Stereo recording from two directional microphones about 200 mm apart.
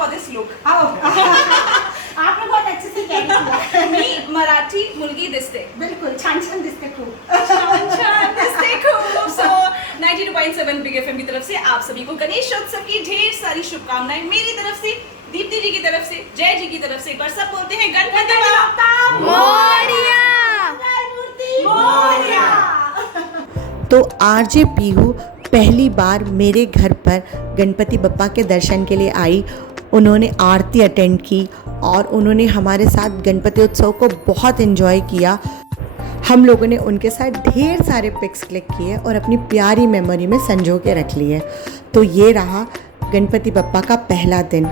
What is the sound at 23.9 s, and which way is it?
A woman's voice, 45° right (ahead or behind).